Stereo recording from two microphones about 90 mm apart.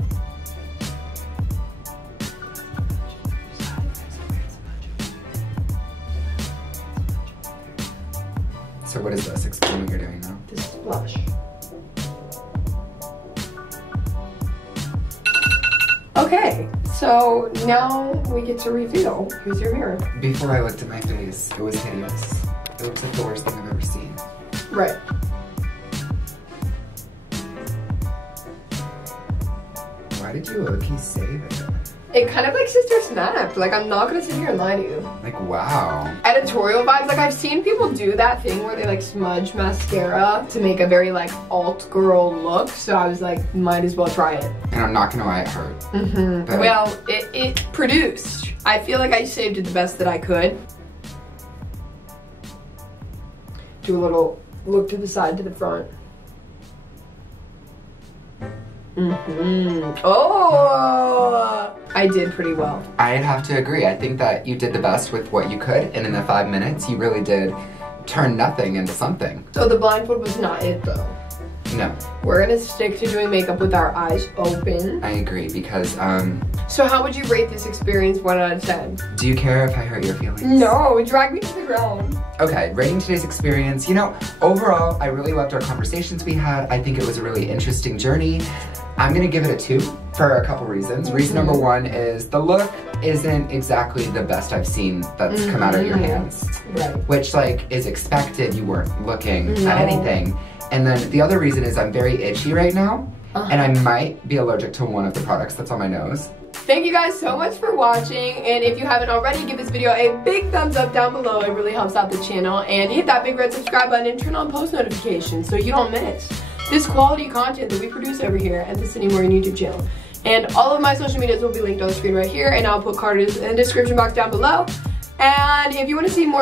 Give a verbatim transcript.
So what is this? Explain what you're doing now. This is blush. Okay, so now we get to reveal. Here's your mirror. Before I looked at my face, it was hideous. It looks like the worst thing I've ever seen. Right. Why did you low-key save it? It kind of like Sister Snapped. Like, I'm not gonna sit here and lie to you. Like, wow. Editorial vibes. Like, I've seen people do that thing where they like smudge mascara to make a very like alt girl look. So I was like, might as well try it. And I'm not gonna lie, it hurt. Mm-hmm. But well, it, it produced. I feel like I saved it the best that I could. Do a little look to the side, to the front. Mm-hmm. Oh, I did pretty well. I'd have to agree. I think that you did the best with what you could, and in the five minutes, you really did turn nothing into something. So the blindfold was not it, though. No. We're gonna stick to doing makeup with our eyes open. I agree, because, um... So how would you rate this experience one out of ten? Do you care if I hurt your feelings? No, drag me to the ground. Okay, rating today's experience, you know, overall, I really loved our conversations we had. I think it was a really interesting journey. I'm gonna give it a two for a couple reasons. Mm-hmm. Reason number one is the look isn't exactly the best I've seen that's mm-hmm. come out of your hands. Right. Which, like, is expected. You weren't looking no. at anything. And then the other reason is I'm very itchy right now, uh-huh. and I might be allergic to one of the products that's on my nose. Thank you guys so much for watching, and if you haven't already, give this video a big thumbs up down below. It really helps out the channel, and hit that big red subscribe button and turn on post notifications so you don't miss this quality content that we produce over here at the Sydney Morgan YouTube channel. And all of my social medias will be linked on the screen right here, and I'll put Carter's in the description box down below. And if you want to see more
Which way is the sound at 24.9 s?
Centre (ahead or behind).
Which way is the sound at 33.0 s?
15° left (ahead or behind).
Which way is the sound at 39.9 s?
5° left (ahead or behind).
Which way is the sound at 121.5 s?
Centre (ahead or behind).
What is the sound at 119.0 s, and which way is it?
Speech, centre (ahead or behind).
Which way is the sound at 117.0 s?
Centre (ahead or behind).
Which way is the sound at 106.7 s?
15° left (ahead or behind).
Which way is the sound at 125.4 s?
15° left (ahead or behind).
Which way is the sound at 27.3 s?
Centre (ahead or behind).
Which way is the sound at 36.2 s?
15° left (ahead or behind).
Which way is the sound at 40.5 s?
15° left (ahead or behind).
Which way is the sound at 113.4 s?
5° left (ahead or behind).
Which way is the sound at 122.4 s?
15° left (ahead or behind).